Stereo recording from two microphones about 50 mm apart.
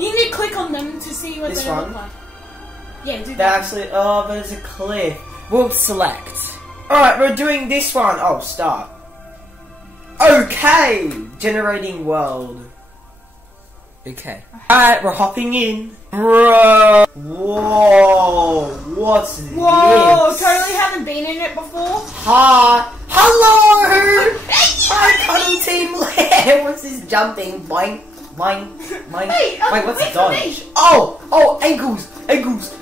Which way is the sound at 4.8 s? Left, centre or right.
Right.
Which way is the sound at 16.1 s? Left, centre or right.
Right.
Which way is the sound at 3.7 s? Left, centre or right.
Right.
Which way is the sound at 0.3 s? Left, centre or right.
Left.